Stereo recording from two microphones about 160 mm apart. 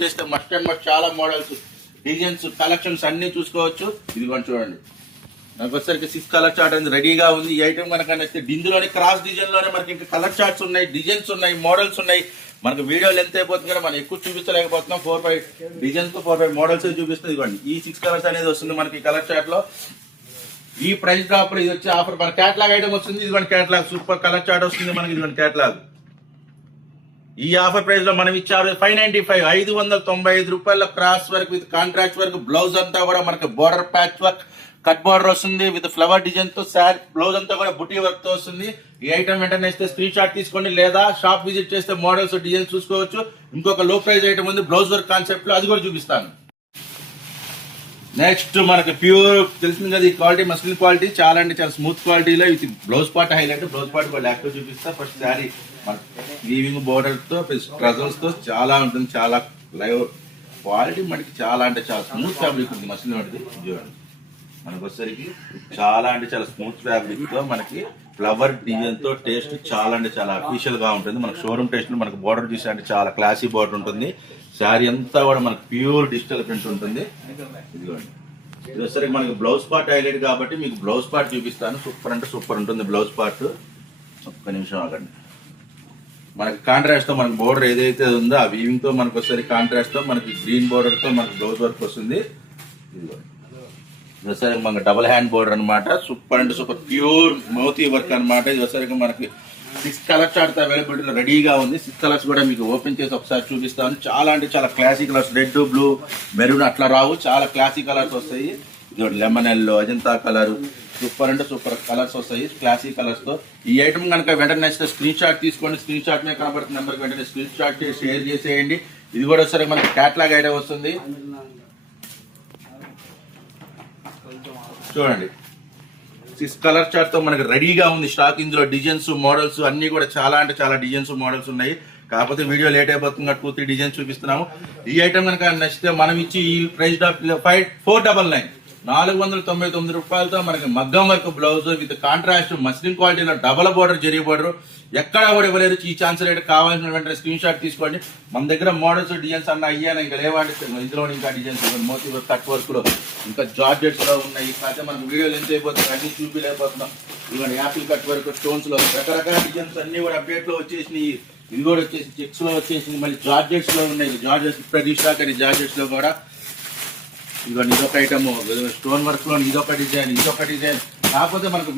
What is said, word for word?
చేస్తే must and must చాలా models, designs, collections అన్ని చూసుకోవచ్చు. ఇది కూడా చూడండి, నాకు వచ్చేసరికి సిక్స్ కలర్ చార్ట్ అనేది రెడీగా ఉంది. ఈ ఐటమ్ కనుక నచ్చితే ఇందులోనే క్రాస్ డిజైన్ లోనే మనకి ఇంకా కలర్ చార్ట్స్ ఉన్నాయి, డిజైన్స్ ఉన్నాయి, మోడల్స్ ఉన్నాయి. మనకు వీడియోలు ఎంత అయిపోతుంది కదా, మనం ఎక్కువ చూపించలేకపోతున్నాం. Four five designs four five models చూపిస్తుంది. ఇవ్వండి, ఈ సిక్స్ కలర్స్ అనేది వస్తుంది మనకి కలర్ చార్ట్ లో. ఈ ప్రైస్ డ్రాప్ లో ఇది వచ్చి ఆఫర్ మన క్యాటలాగ్ ఐటమ్ వస్తుంది. ఇదిగోండి క్యాటలాగ్, సూపర్ కలర్ చార్ట్ వస్తుంది మనకి. ఇదిగోండి క్యాటలాగ్. ఈ ఆఫర్ ప్రైస్ లో మనం ఇచ్చారు ఫైవ్ నైన్టీ ఫైవ్ ఐదు వందల తొంభై ఐదు రూపాయల cross work with contract work. Blouse అంతా కూడా మనకి border patch work cut border వస్తుంది విత్ ఫ్లవర్ డిజైన్ తో. శారీ బ్లౌజ్ అంతా కూడా బుటీ వర్క్ తో వస్తుంది. ఈ ఐటమ్ వెంటనే ఇస్తే స్క్రీన్ షాట్ తీసుకోండి, లేదా షాప్ విజిట్ చేస్తే మోడల్స్ డిజైన్స్ చూసుకోవచ్చు. ఇంకొక లో ప్రైస్ ఐటమ్ ఉంది బ్లౌజ్ వర్క్ కాన్సెప్ట్ లో, అది కూడా చూపిస్తాను. నెక్స్ట్ మనకి ప్యూర్ తెలిసింది కదా, ఈ క్వాలిటీ మస్లిన్ క్వాలిటీ చాలా అంటే చాలా స్మూత్ క్వాలిటీలో. ఇది blouse part highlight, blouse part కూడా యాక్టివ్ చూపిస్తా. ఫస్ట్ శారీ వీవింగ్ బోర్డర్ తో ట్రజల్స్ తో చాలా ఉంటుంది, చాలా లైవ్ క్వాలిటీ మనకి చాలా అంటే చాలా స్మూత్ ఫ్యాబ్రిక్ ఉంది మస్లిన్ వాటిది. చూడండి, మనకు వచ్చేసరికి చాలా అంటే చాలా స్మూత్ ఫ్యాబ్రిక్ తో మనకి ఫ్లవర్ డిజైన్ తో టేస్ట్ చాలా అంటే చాలా అఫీషియల్ గా ఉంటుంది. మనకు షోరూమ్ టేస్ట్ మనకు బోర్డర్ చూసా అంటే చాలా క్లాసీ బోర్డర్ ఉంటుంది. శారీ అంతా కూడా మనకి ప్యూర్ డిజిటల్ ప్రింట్ ఉంటుంది. ఇదిగోండి, ఇది వచ్చేసరికి మనకి బ్లౌజ్ పార్ట్ హైలైట్ కాబట్టి మీకు బ్లౌజ్ పార్ట్ చూపిస్తాను. సూపర్ అంటే సూపర్ ఉంటుంది బ్లౌజ్ పార్ట్. ఒక్క నిమిషం ఆగండి. మనకి కాంట్రాస్ట్ తో మనకి బోర్డర్ ఏదైతే ఉందో ఆ వీవింగ్ తో మనకు వచ్చేసరికి కాంట్రాస్ట్ తో మనకి గ్రీన్ బోర్డర్ తో మనకి బ్లౌజ్ వర్క్ వస్తుంది. ఇదిగోండి, వచ్చేసరికి మనకి డబుల్ హ్యాండ్ బోర్డర్ అనమాట. సూపర్ అంటే సూపర్ ప్యూర్ మౌతీ వర్క్ అనమాట. ఇది వచ్చేసరికి మనకి సిక్స్ కలర్ చార్ట్ అవైలబిలిటీలో రెడీగా ఉంది. సిక్స్ కలర్స్ కూడా మీకు ఓపెన్ చేసి ఒకసారి చూపిస్తాను. చాలా అంటే చాలా classic colours, red, blue, maroon అట్లా రావు, చాలా క్లాసిక్ కలర్స్ వస్తాయి. ఇది lemon yellow, Ajanta colour, super అంటే సూపర్ కలర్స్ వస్తాయి క్లాసిక్ కలర్స్ తో. ఈ ఐటమ్ కనుక వెంటనే నచ్చితే స్క్రీన్ షాట్ తీసుకోండి. స్క్రీన్ షాట్ మీద కనబడుతున్న నెంబర్కి వెంటనే స్క్రీన్ షాట్ షేర్ చేసేయండి. ఇది కూడా వచ్చేసరికి మనకి క్యాటలాగ్ ఐడియా వస్తుంది. చూడండి, సిక్స్ కలర్ చార్ట్ తో మనకి రెడీగా ఉంది స్టాక్. ఇందులో డిజైన్స్, మోడల్స్ అన్ని కూడా చాలా అంటే చాలా డిజైన్స్, మోడల్స్ ఉన్నాయి. కాకపోతే వీడియో లేట్ అయిపోతుంది, టూ త్రీ డిజైన్స్ చూపిస్తున్నాము. ఈ ఐటమ్ కనుక నచ్చితే మనం ఇచ్చి ఈ price five four double nine నాలుగు వందల తొంభై తొమ్మిది రూపాయలతో మనకి మగ్గం work blouse with contrast muslin క్వాలిటీలో డబల్ బోర్డర్, జరీ బోర్డర్ ఎక్కడా కూడా ఇవ్వలేదు. ఈ ఛాన్స్ రేట్ కావాల్సిన వెంటనే స్క్రీన్ షాట్ తీసుకోండి. మన దగ్గర మోడల్స్, డిజైన్స్ అన్న అయ్యాను ఇంకా లేవండి. ఇందులో ఇంకా designs Moti work, cut work లో ఇంకా జార్జెట్స్ లో ఉన్నాయి. కాకపోతే మనకు వీడియోలు ఎంత అయిపోతుంది, అన్ని చూపించలేకపోతున్నాం. ఇవన్నీ యాపిల్ కట్ వర్క్, స్టోన్స్ లో రకరకాల డిజైన్స్ అన్ని కూడా అప్డేట్ లో వచ్చేసినాయి. ఇది కూడా వచ్చేసి చెక్స్ లో వచ్చేసింది, మళ్ళీ జార్జెట్స్ లో ఉన్నాయి. జార్జెట్స్ ప్రతి స్టాక్ అని జార్జెట్స్ లో కూడా ఇవన్నీ ఇదొక ఐటమ్, స్టోన్ వర్క్ లో ఇదొక డిజైన్, ఇదొక డిజైన్. కాకపోతే మనకు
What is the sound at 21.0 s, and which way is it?
A man's voice, 15° left (ahead or behind).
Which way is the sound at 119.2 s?
5° left (ahead or behind).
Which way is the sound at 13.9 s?
35° left (ahead or behind).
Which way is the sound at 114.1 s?
10° left (ahead or behind).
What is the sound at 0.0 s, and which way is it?
Speech, 30° left (ahead or behind).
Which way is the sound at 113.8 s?
30° left (ahead or behind).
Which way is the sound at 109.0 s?
35° left (ahead or behind).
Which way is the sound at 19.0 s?
Centre (ahead or behind).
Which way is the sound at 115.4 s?
35° left (ahead or behind).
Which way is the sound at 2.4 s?
50° left (ahead or behind).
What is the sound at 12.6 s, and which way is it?
Speech, 35° left (ahead or behind).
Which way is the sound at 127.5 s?
30° left (ahead or behind).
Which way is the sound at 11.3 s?
40° left (ahead or behind).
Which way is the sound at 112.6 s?
55° left (ahead or behind).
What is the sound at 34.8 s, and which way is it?
Speech, 20° left (ahead or behind).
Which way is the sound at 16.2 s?
25° left (ahead or behind).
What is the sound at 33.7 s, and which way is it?
Speech, 30° left (ahead or behind).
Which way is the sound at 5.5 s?
25° left (ahead or behind).